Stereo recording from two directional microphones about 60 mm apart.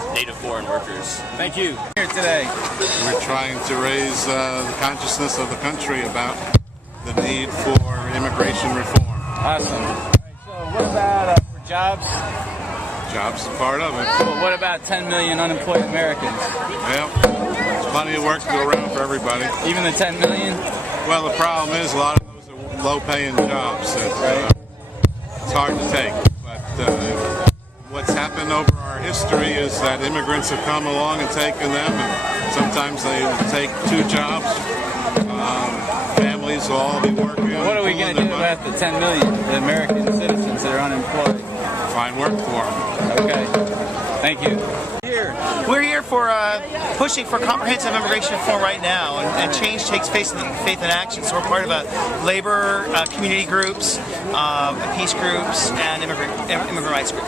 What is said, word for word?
native foreign workers. Thank you. Here today, we're trying to raise uh, the consciousness of the country about the need for immigration reform. Awesome. All right, so what about uh, for jobs? Jobs is part of it. Well, what about ten million unemployed Americans? Well, there's plenty of work to go around for everybody. Even the ten million? Well, the problem is a lot of those are low-paying jobs that uh, it's hard to take. But uh, what's happened over our history is that immigrants have come along and taken them, and sometimes they take two jobs. Um, families will all be working. What are we going to do money. about the ten million the American citizens that are unemployed? Find work for them. Okay. Thank you. Here. We're here for uh, pushing for comprehensive immigration reform right now, and, and change takes faith in, faith in action. So we're part of a labor uh, community groups, uh, peace groups, and immigrant, immigrant rights groups.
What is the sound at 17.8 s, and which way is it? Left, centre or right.
Speech, centre.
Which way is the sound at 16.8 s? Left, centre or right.
Centre.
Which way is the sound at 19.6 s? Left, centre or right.
Right.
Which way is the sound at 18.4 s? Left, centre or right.
Centre.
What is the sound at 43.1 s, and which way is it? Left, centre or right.
Speech, right.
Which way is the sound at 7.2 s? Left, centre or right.
Right.